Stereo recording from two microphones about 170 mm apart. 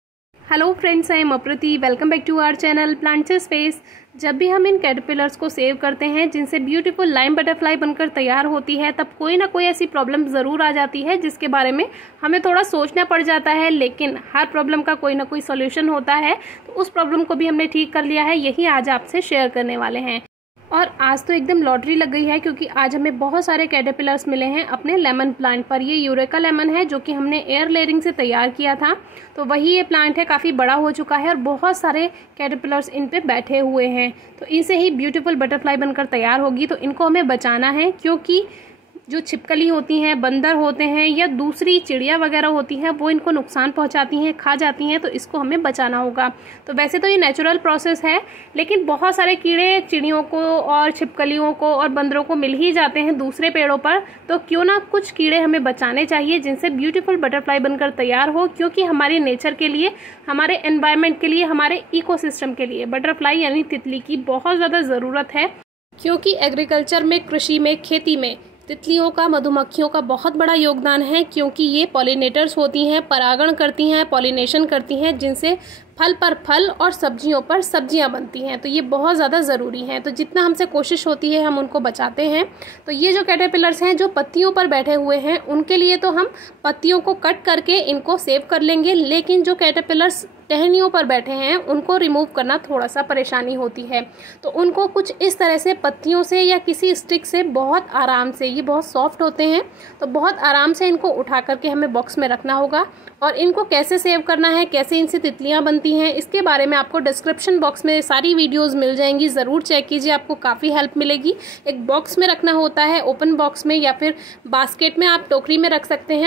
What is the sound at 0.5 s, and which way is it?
A woman's voice, 25° right (ahead or behind).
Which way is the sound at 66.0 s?
35° right (ahead or behind).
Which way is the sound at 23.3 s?
25° right (ahead or behind).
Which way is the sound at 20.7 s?
30° right (ahead or behind).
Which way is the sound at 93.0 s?
15° right (ahead or behind).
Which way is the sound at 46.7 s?
20° right (ahead or behind).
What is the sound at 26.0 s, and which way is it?
A woman's voice, 20° right (ahead or behind).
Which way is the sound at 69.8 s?
30° right (ahead or behind).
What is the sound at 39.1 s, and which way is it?
A woman's voice, 20° right (ahead or behind).